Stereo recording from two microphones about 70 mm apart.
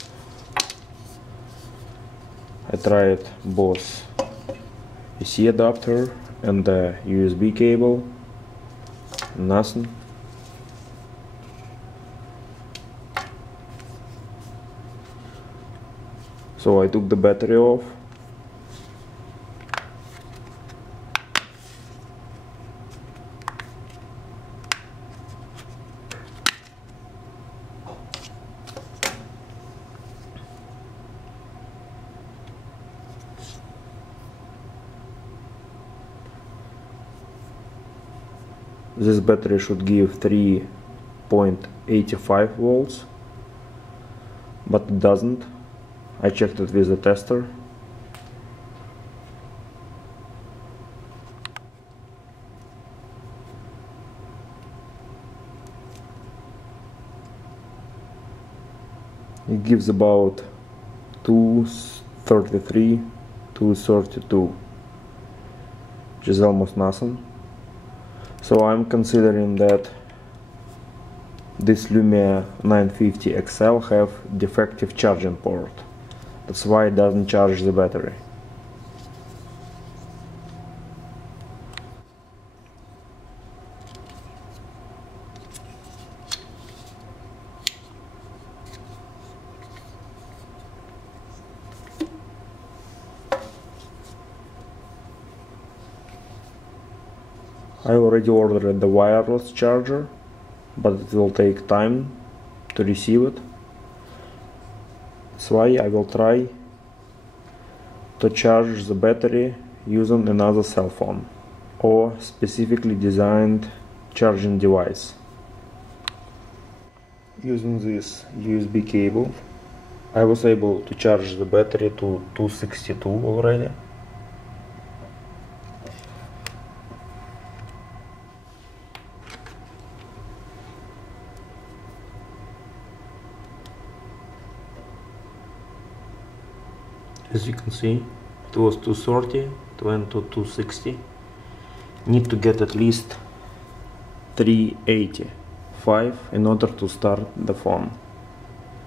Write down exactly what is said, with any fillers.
I tried both A C adapter and the U S B cable. Nothing. So I took the battery off. This battery should give three point eight five volts, but it doesn't. I checked it with the tester. It gives about two thirty-three, two thirty-two, which is almost nothing. So I'm considering that this Lumia nine fifty X L have defective charging port. That's why it doesn't charge the battery. I already ordered the wireless charger, but it will take time to receive it. That's why I will try to charge the battery using another cell phone or specifically designed charging device. Using this U S B cable, I was able to charge the battery to two sixty-two already. As you can see, it was two thirty, it went to two sixty. Need to get at least three eighty-five in order to start the phone.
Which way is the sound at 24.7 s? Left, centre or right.
Centre.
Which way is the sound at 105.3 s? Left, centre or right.
Left.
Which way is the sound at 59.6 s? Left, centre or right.
Left.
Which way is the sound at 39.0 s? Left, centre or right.
Left.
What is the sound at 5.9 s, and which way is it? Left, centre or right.
Speech, left.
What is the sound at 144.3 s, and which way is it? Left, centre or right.
Speech, left.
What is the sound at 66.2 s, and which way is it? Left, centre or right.
Speech, left.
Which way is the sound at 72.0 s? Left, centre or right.
Left.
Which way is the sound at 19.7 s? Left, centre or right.
Centre.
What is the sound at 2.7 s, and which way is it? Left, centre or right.
Speech, left.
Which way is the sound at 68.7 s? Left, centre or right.
Left.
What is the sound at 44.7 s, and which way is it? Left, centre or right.
Speech, left.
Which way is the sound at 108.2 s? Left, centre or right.
Left.